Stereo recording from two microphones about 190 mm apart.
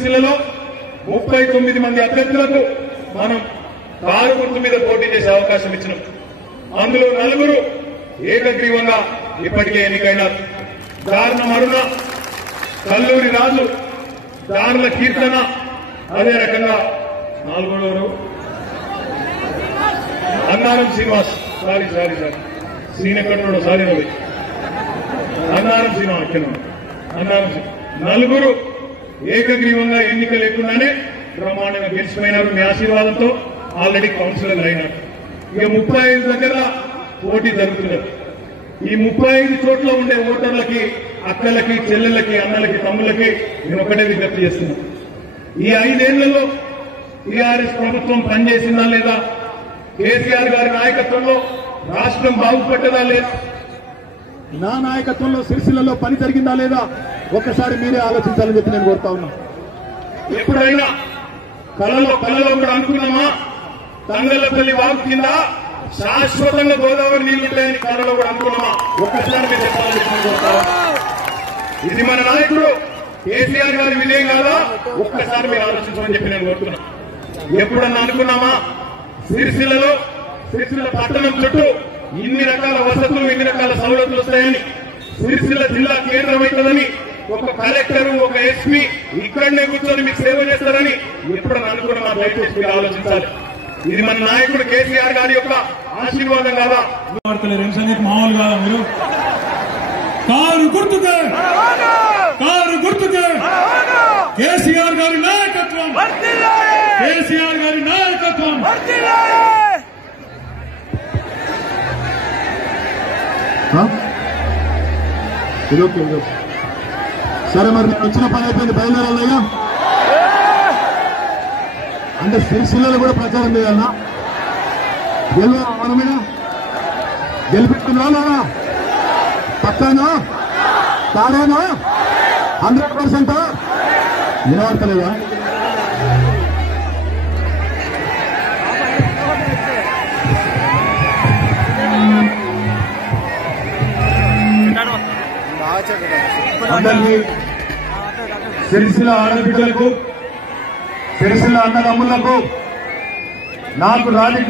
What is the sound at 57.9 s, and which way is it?
A man's voice, centre (ahead or behind).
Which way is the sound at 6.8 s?
45° left (ahead or behind).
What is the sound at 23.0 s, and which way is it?
A man's voice, 50° left (ahead or behind).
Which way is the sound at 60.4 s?
50° left (ahead or behind).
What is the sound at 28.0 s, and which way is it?
A man's voice, 50° left (ahead or behind).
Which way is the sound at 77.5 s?
50° left (ahead or behind).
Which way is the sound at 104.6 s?
40° right (ahead or behind).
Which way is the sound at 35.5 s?
50° left (ahead or behind).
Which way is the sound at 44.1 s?
45° left (ahead or behind).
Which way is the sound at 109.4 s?
10° left (ahead or behind).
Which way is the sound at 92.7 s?
50° left (ahead or behind).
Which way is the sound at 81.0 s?
45° left (ahead or behind).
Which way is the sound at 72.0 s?
50° left (ahead or behind).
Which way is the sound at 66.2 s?
45° left (ahead or behind).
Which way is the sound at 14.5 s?
45° left (ahead or behind).